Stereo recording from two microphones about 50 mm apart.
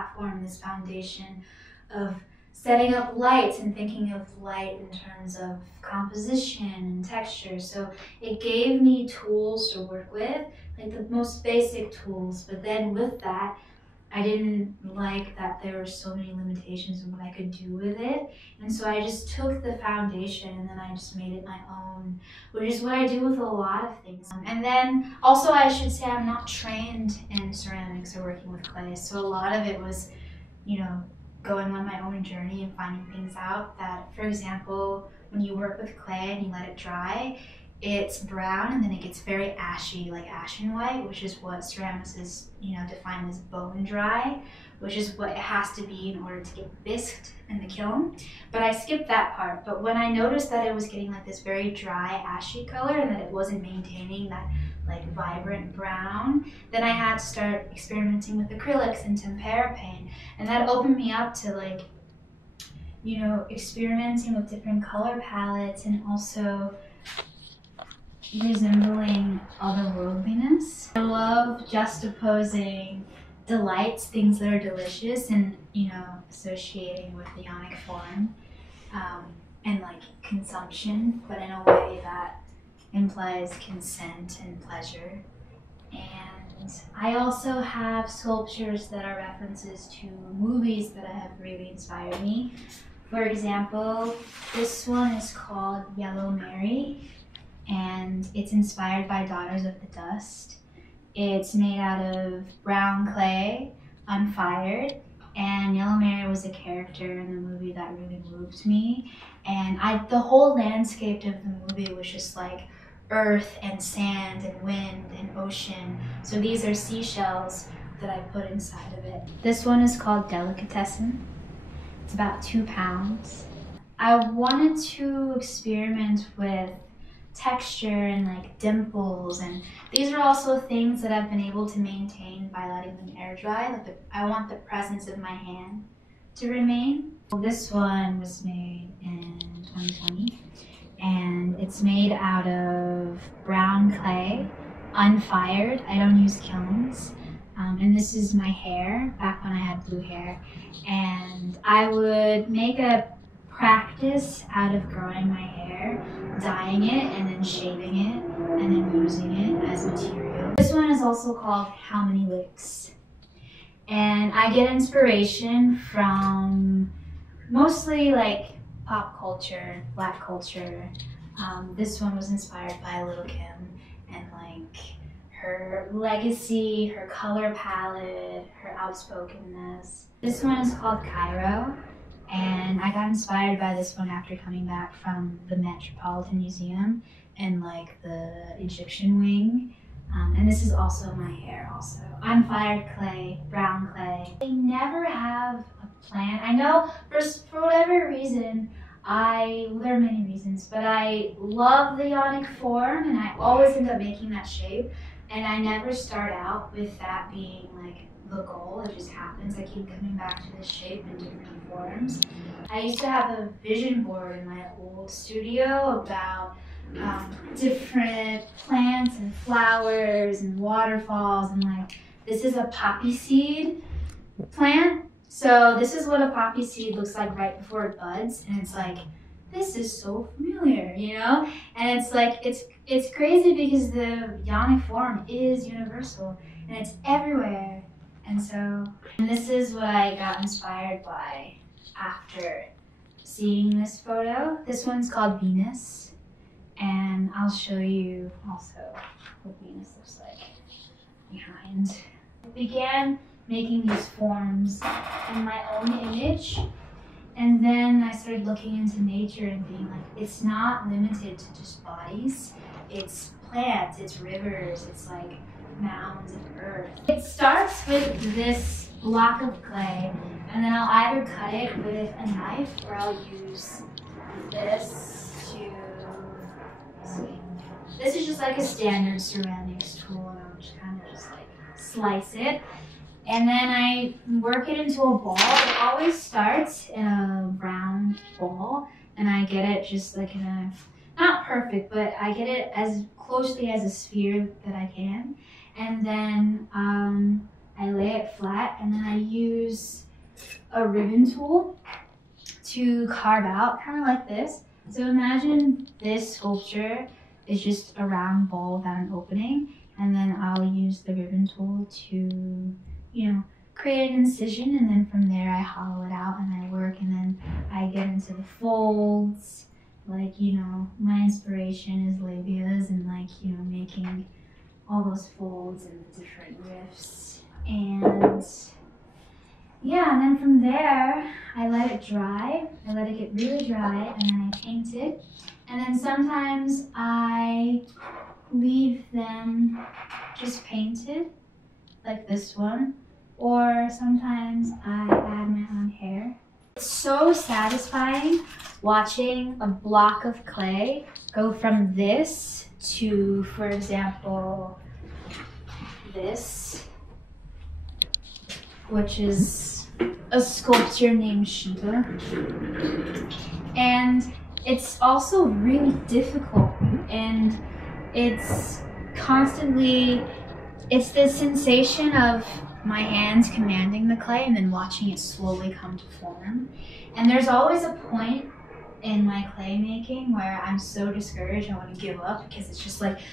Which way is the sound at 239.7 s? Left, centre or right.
Right.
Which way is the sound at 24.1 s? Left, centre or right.
Centre.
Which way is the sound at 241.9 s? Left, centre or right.
Right.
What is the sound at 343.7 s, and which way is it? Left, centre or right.
A woman's voice, centre.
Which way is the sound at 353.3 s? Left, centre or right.
Right.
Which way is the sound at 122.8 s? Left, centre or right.
Right.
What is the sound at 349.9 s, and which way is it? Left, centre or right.
A woman's voice, right.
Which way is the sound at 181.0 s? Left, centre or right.
Right.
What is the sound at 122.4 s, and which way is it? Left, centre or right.
A woman's voice, centre.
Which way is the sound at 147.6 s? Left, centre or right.
Right.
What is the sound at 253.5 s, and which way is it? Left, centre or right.
A woman's voice, right.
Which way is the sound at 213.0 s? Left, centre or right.
Right.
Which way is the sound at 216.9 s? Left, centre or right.
Centre.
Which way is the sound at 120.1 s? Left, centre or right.
Right.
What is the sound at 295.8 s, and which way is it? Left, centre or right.
Music, centre.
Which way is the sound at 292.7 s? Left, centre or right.
Centre.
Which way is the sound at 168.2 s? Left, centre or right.
Centre.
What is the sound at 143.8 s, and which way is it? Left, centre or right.
A woman's voice, right.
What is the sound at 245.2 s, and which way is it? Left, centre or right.
A woman's voice, right.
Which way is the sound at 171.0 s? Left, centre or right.
Right.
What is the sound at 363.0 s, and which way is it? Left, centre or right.
A woman's voice, centre.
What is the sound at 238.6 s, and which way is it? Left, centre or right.
A woman's voice, centre.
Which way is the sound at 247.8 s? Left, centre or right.
Centre.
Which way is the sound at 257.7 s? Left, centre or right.
Centre.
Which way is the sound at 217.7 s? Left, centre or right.
Centre.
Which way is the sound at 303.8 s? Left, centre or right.
Centre.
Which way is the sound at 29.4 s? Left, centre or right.
Centre.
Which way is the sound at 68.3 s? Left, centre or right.
Right.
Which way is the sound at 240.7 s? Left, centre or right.
Centre.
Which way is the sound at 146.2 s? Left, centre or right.
Centre.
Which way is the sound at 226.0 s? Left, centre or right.
Centre.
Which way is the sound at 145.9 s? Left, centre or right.
Right.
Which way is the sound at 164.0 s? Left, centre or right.
Right.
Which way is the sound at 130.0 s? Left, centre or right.
Centre.